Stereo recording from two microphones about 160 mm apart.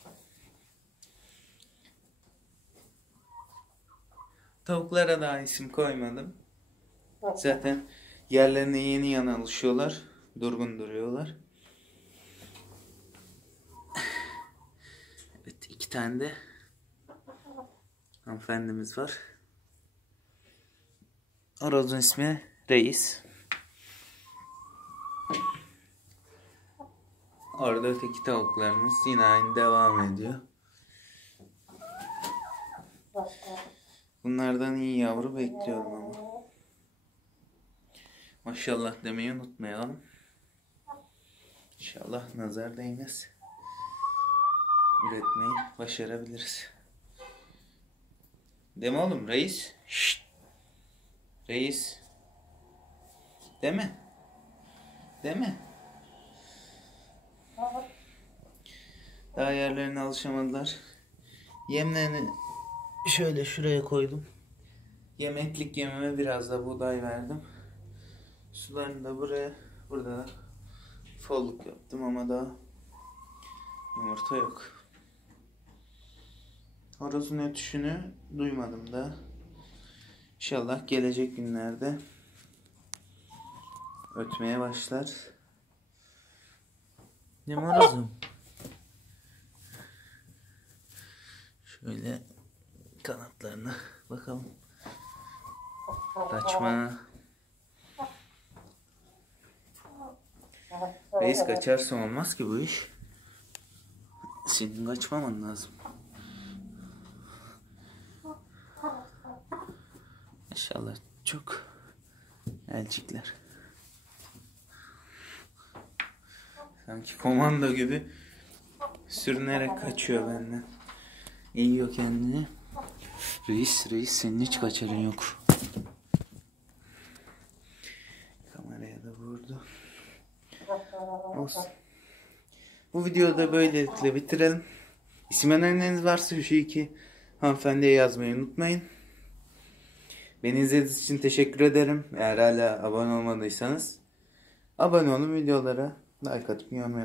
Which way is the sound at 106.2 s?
35° right (ahead or behind).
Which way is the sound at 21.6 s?
20° left (ahead or behind).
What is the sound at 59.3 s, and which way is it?
Speech, 5° right (ahead or behind).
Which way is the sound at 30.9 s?
15° left (ahead or behind).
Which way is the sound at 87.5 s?
10° right (ahead or behind).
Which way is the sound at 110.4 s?
25° right (ahead or behind).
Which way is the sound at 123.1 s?
40° right (ahead or behind).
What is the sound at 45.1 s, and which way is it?
Speech, 15° right (ahead or behind).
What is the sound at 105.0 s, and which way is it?
Speech, 25° right (ahead or behind).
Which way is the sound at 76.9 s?
10° left (ahead or behind).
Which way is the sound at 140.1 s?
10° right (ahead or behind).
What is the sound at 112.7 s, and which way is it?
Speech, 20° right (ahead or behind).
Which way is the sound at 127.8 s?
10° right (ahead or behind).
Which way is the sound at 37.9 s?
5° right (ahead or behind).